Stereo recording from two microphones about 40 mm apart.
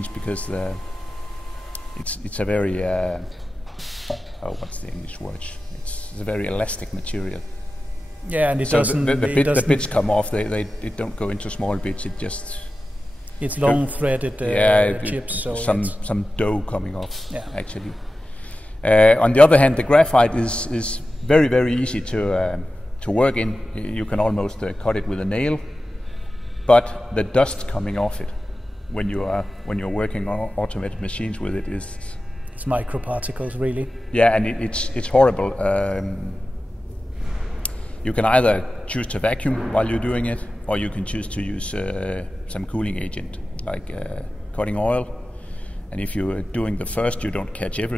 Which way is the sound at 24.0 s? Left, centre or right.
Centre.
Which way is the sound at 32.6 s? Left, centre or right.
Right.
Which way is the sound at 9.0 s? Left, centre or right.
Left.